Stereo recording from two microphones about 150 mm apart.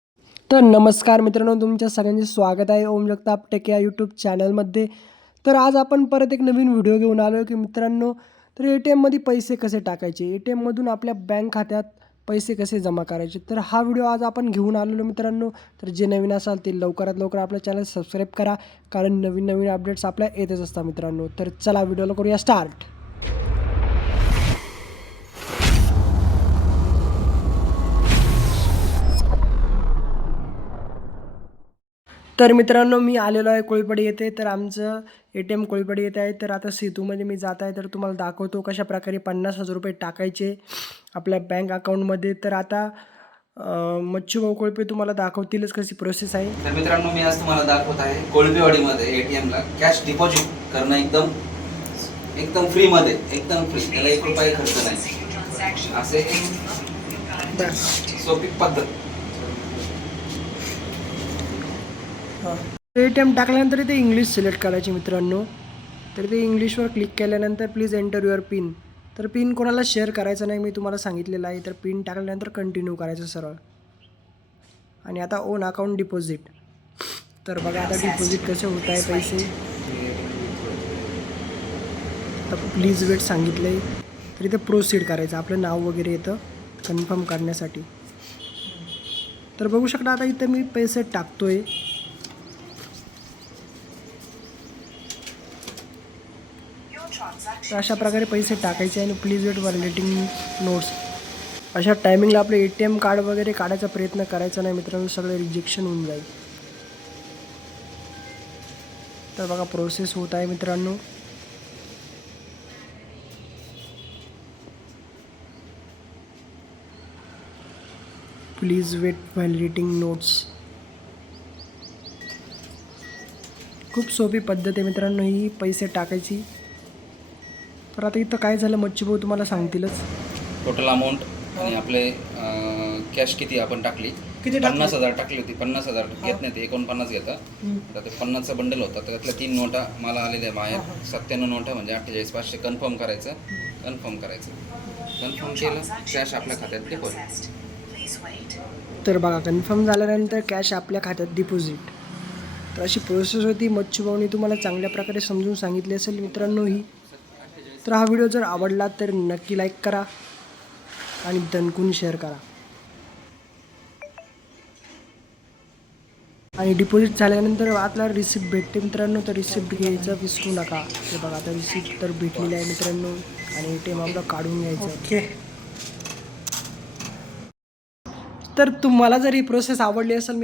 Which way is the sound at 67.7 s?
5° left (ahead or behind).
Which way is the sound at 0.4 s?
30° left (ahead or behind).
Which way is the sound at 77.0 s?
5° right (ahead or behind).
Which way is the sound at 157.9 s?
10° left (ahead or behind).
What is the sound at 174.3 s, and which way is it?
Speech, 10° left (ahead or behind).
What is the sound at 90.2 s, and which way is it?
Speech, 10° left (ahead or behind).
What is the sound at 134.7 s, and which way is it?
A man's voice, 70° right (ahead or behind).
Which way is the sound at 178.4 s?
10° left (ahead or behind).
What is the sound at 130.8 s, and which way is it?
A man's voice, 65° right (ahead or behind).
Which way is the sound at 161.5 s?
10° left (ahead or behind).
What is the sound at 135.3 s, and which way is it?
A man's voice, 65° right (ahead or behind).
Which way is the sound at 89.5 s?
10° left (ahead or behind).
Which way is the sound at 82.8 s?
10° left (ahead or behind).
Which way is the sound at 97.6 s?
10° left (ahead or behind).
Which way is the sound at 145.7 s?
90° right.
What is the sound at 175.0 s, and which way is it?
Speech, 10° right (ahead or behind).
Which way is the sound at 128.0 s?
10° left (ahead or behind).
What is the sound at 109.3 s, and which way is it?
Speech, 10° left (ahead or behind).